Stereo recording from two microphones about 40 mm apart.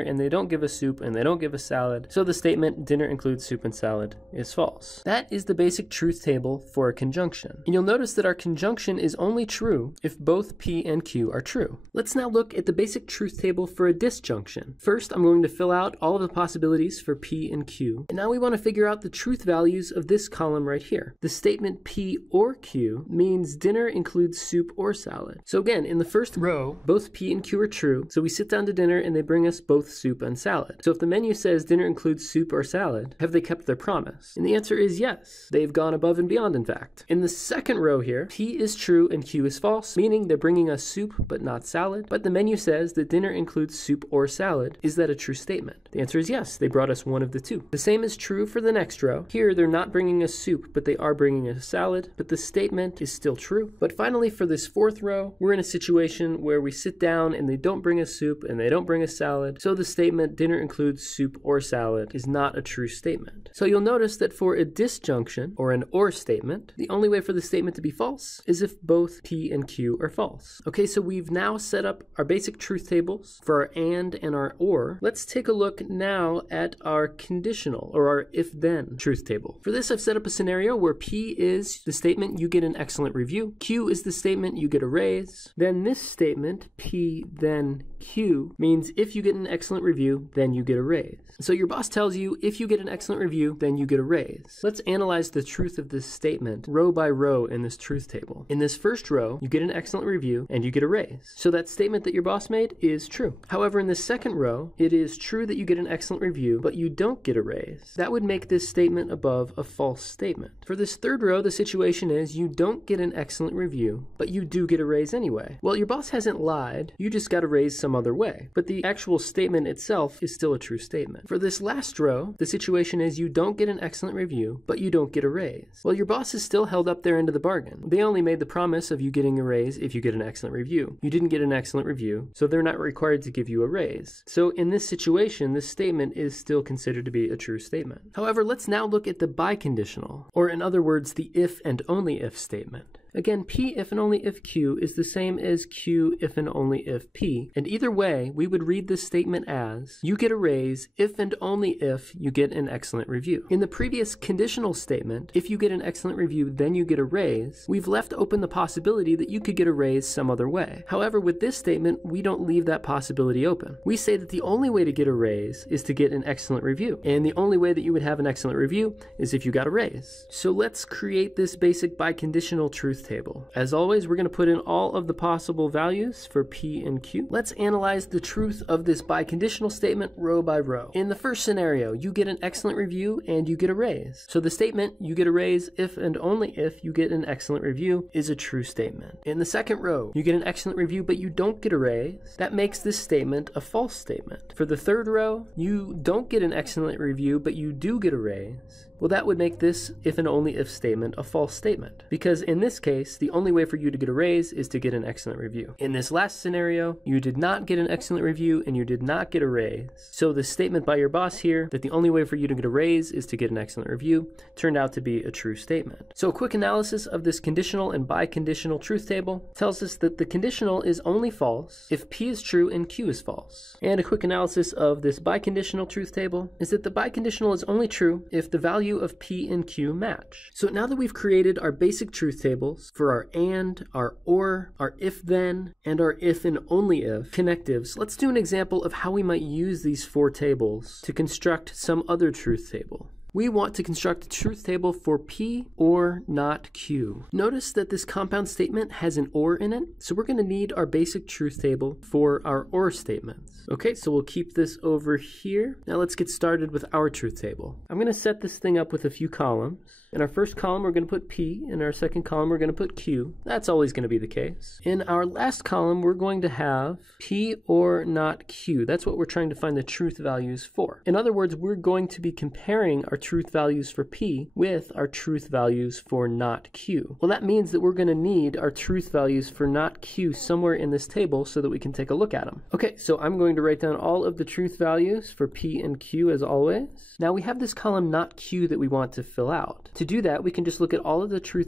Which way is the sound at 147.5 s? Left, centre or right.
Centre.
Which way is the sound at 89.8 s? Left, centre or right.
Left.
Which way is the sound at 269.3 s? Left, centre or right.
Centre.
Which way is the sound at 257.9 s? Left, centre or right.
Left.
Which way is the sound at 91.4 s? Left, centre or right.
Centre.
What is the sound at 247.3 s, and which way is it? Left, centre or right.
Speech, centre.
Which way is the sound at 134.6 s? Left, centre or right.
Centre.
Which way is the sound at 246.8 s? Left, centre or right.
Centre.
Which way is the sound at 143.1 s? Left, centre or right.
Left.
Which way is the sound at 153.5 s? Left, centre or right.
Centre.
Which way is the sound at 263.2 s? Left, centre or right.
Centre.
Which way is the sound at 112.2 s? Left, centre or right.
Centre.